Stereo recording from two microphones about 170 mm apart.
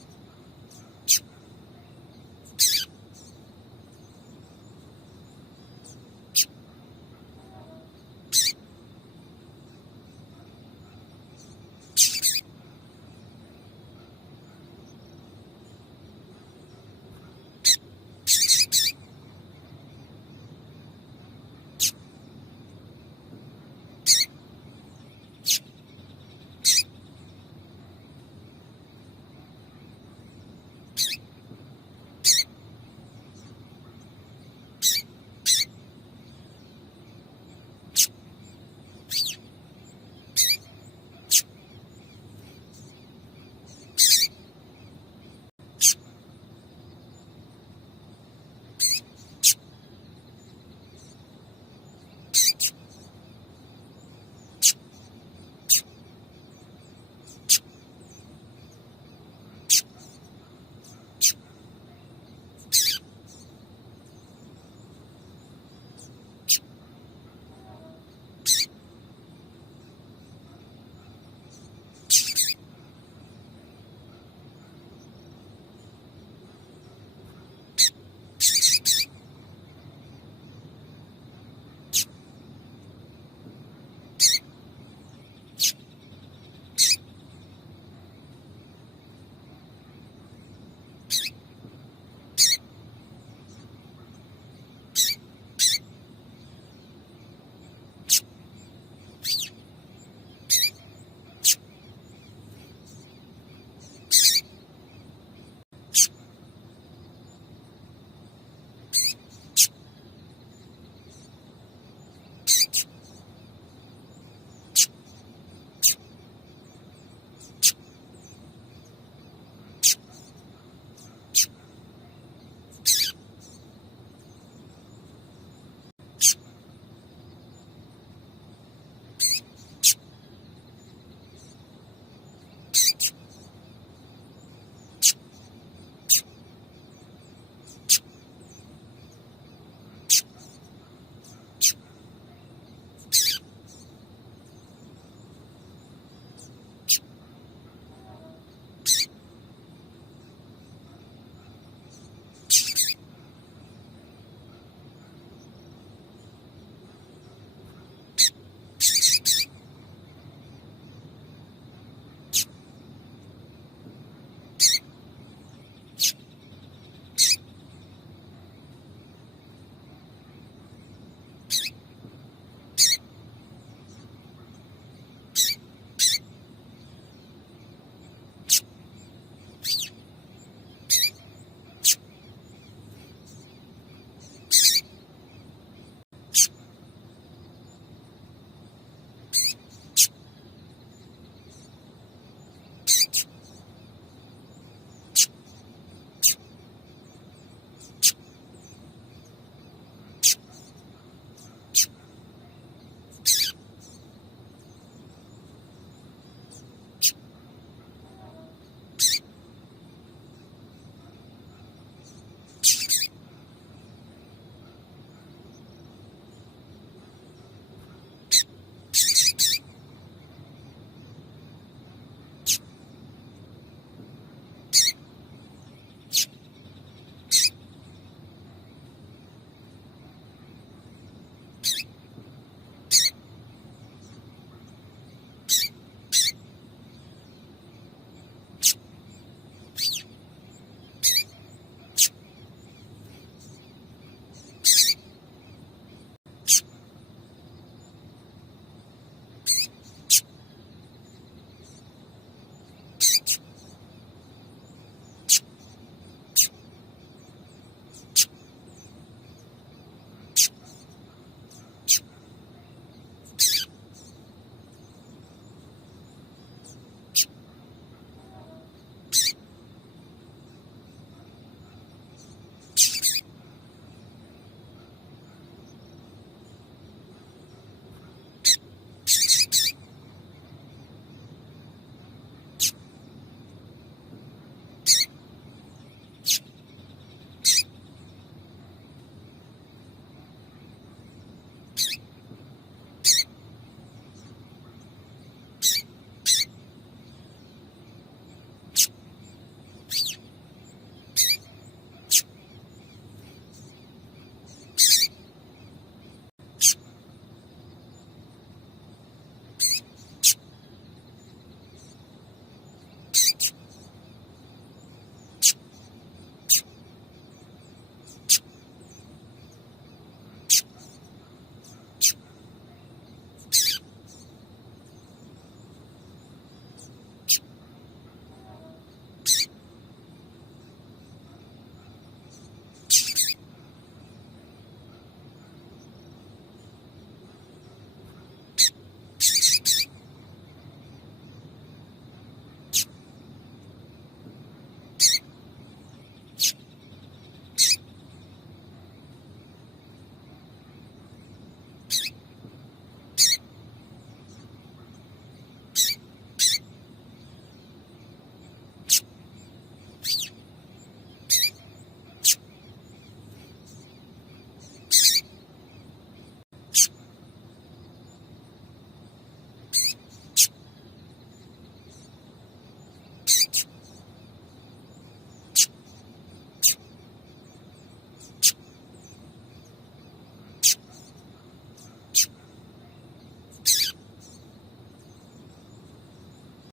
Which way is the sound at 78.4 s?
Centre (ahead or behind).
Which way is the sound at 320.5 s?
Centre (ahead or behind).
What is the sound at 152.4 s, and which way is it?
Bird, centre (ahead or behind).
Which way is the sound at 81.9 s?
Centre (ahead or behind).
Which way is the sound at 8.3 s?
Centre (ahead or behind).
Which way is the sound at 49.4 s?
Centre (ahead or behind).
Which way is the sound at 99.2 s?
Centre (ahead or behind).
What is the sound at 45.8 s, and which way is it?
Rodents, centre (ahead or behind).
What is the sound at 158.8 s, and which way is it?
Mouse, centre (ahead or behind).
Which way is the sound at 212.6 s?
Centre (ahead or behind).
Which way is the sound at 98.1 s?
Centre (ahead or behind).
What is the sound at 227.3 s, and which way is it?
Rodents, centre (ahead or behind).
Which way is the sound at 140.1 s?
Centre (ahead or behind).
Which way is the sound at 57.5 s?
Centre (ahead or behind).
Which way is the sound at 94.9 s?
Centre (ahead or behind).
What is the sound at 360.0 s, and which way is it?
Bird, centre (ahead or behind).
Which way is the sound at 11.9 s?
Centre (ahead or behind).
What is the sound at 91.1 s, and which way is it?
Mouse, centre (ahead or behind).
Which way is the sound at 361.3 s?
10° right (ahead or behind).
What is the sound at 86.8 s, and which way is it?
Rodents, centre (ahead or behind).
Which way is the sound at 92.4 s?
Centre (ahead or behind).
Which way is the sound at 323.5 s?
Centre (ahead or behind).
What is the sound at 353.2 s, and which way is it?
Rodents, centre (ahead or behind).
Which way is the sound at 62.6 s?
Centre (ahead or behind).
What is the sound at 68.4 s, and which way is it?
Rodents, centre (ahead or behind).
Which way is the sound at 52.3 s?
Centre (ahead or behind).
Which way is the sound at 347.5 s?
Centre (ahead or behind).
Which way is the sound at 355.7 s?
Centre (ahead or behind).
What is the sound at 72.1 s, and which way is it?
Bird, centre (ahead or behind).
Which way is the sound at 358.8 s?
Centre (ahead or behind).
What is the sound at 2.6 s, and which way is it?
Owl, centre (ahead or behind).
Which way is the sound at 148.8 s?
Centre (ahead or behind).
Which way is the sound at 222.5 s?
Centre (ahead or behind).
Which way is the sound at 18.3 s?
Centre (ahead or behind).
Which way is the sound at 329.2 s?
Centre (ahead or behind).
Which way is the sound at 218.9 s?
Centre (ahead or behind).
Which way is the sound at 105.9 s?
Centre (ahead or behind).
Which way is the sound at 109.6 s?
Centre (ahead or behind).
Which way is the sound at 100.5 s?
10° right (ahead or behind).